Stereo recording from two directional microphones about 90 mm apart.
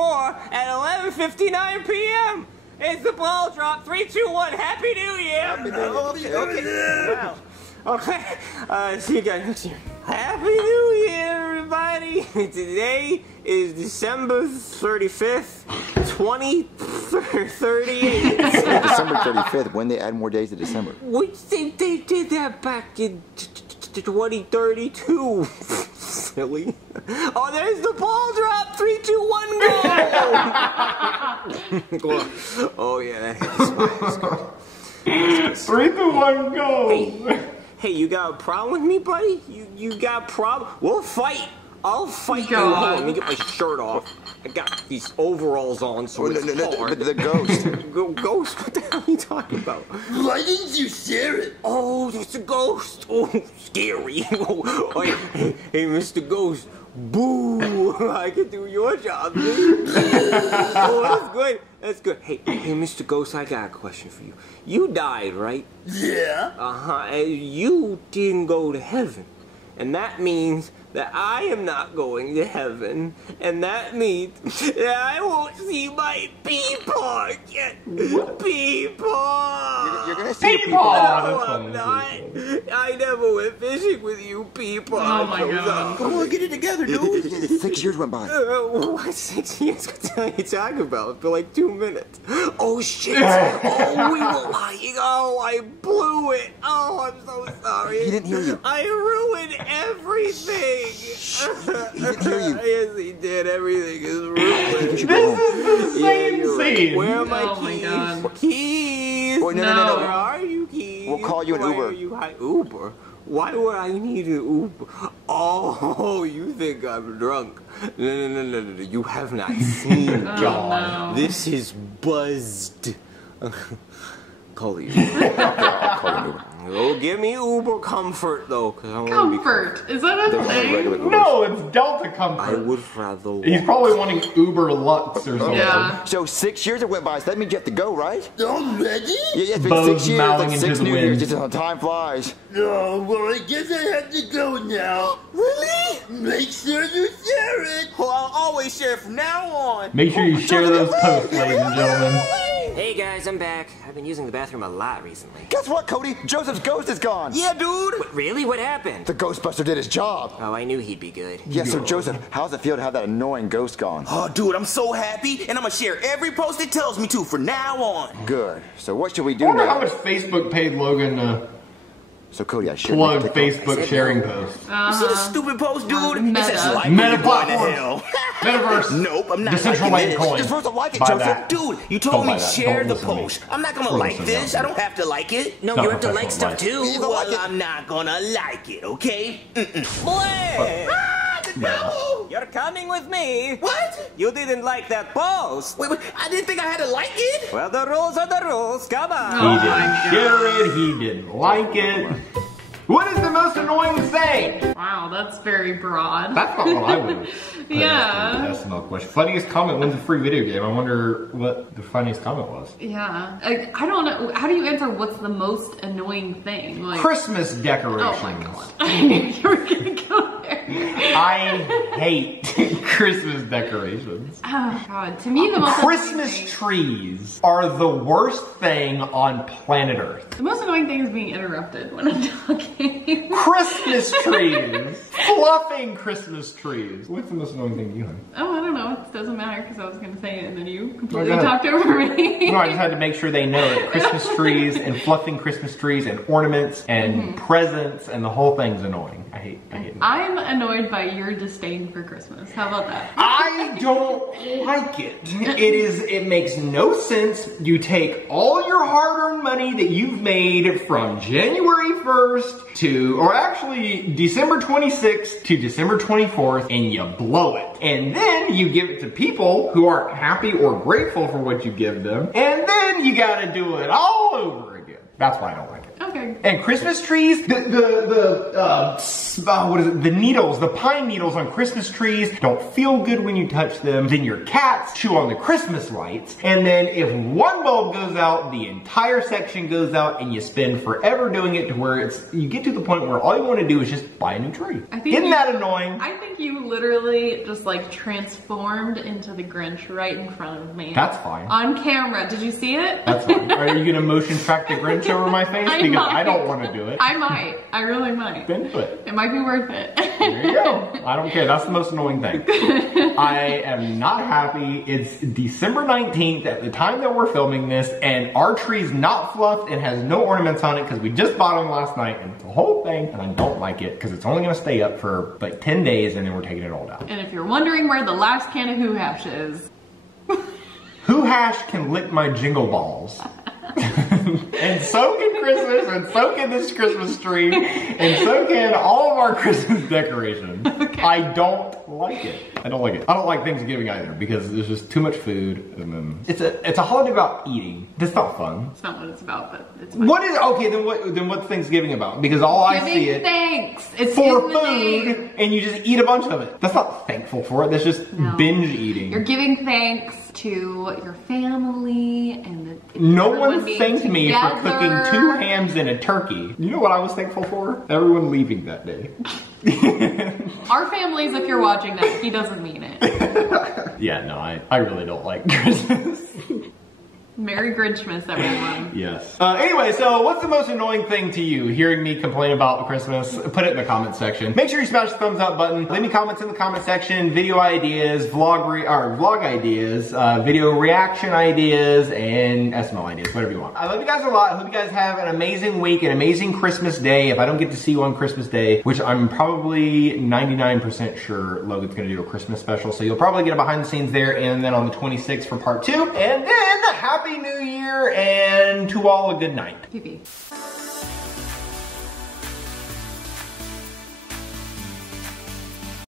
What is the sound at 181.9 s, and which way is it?
Speech, 30° left (ahead or behind).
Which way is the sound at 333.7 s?
15° left (ahead or behind).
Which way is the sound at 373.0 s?
15° left (ahead or behind).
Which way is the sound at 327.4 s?
15° right (ahead or behind).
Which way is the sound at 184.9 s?
35° left (ahead or behind).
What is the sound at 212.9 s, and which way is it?
A woman's voice, 10° right (ahead or behind).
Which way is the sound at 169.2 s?
15° left (ahead or behind).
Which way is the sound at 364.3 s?
15° right (ahead or behind).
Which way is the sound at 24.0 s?
35° right (ahead or behind).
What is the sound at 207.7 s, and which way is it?
A man's voice, 15° right (ahead or behind).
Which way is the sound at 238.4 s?
15° right (ahead or behind).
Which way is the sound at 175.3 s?
30° left (ahead or behind).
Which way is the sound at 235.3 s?
15° left (ahead or behind).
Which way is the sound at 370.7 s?
10° right (ahead or behind).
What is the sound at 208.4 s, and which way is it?
A man's voice, 10° left (ahead or behind).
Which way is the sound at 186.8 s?
35° left (ahead or behind).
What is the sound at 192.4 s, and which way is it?
A woman's voice, 40° left (ahead or behind).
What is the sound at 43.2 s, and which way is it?
A man's voice, centre (ahead or behind).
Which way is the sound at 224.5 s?
15° right (ahead or behind).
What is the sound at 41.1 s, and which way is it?
A man's voice, 35° right (ahead or behind).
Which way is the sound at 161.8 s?
35° left (ahead or behind).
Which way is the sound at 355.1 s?
15° left (ahead or behind).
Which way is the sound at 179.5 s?
15° left (ahead or behind).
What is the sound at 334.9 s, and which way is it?
A man's voice, 15° left (ahead or behind).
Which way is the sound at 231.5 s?
10° right (ahead or behind).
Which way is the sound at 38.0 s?
40° right (ahead or behind).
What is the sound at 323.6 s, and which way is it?
A man's voice, 10° left (ahead or behind).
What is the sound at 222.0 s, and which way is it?
A man's voice, 15° left (ahead or behind).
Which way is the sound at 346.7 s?
15° left (ahead or behind).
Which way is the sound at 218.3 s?
15° right (ahead or behind).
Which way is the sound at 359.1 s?
15° right (ahead or behind).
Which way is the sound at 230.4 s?
15° right (ahead or behind).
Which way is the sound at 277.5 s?
20° left (ahead or behind).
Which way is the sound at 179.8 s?
30° left (ahead or behind).